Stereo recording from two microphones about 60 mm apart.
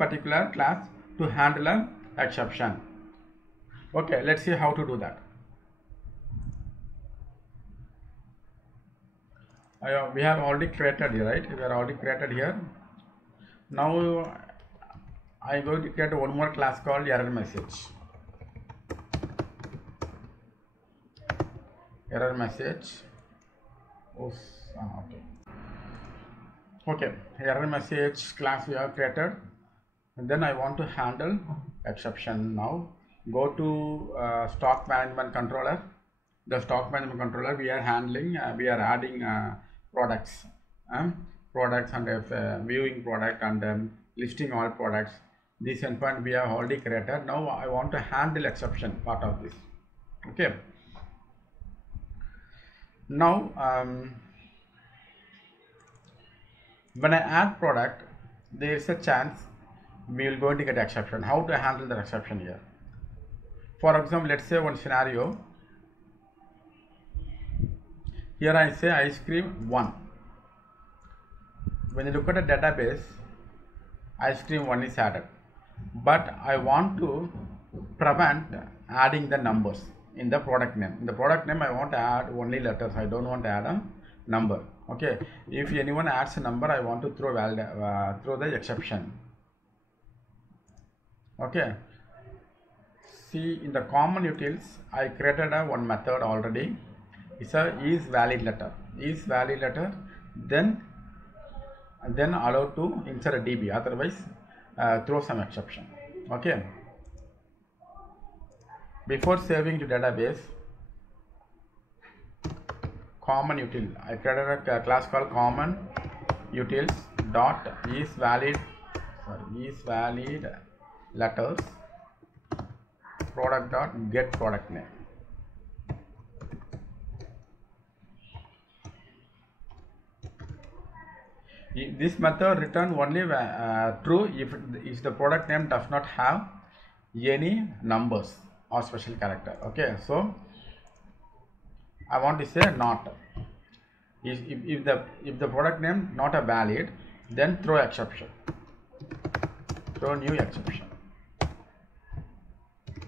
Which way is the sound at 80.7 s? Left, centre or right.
Centre.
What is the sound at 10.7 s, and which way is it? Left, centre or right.
Speech, centre.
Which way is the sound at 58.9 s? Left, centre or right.
Centre.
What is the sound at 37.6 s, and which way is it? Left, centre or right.
Speech, centre.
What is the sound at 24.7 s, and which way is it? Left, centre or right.
Speech, centre.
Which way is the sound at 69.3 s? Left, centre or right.
Centre.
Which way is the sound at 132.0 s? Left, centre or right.
Centre.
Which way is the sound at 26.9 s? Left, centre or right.
Centre.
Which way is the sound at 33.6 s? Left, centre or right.
Right.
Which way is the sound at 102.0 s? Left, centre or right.
Centre.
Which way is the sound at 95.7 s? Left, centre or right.
Centre.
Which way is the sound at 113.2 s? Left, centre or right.
Centre.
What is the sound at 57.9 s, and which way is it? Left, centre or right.
Speech, right.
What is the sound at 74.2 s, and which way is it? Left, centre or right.
Speech, centre.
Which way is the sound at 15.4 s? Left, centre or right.
Centre.